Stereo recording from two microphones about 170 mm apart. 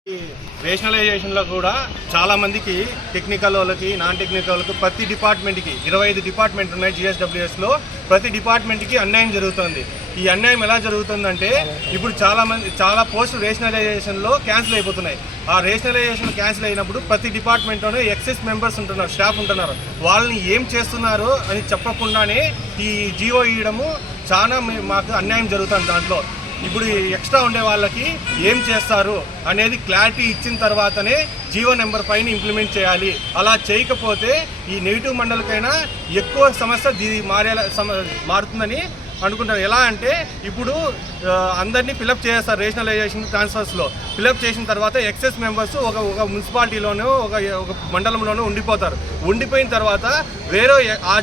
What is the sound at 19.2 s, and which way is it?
A man's voice, 10° right (ahead or behind).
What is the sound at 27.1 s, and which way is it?
A man's voice, 10° right (ahead or behind).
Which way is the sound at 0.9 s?
5° left (ahead or behind).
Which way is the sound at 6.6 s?
5° right (ahead or behind).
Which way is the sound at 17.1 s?
15° right (ahead or behind).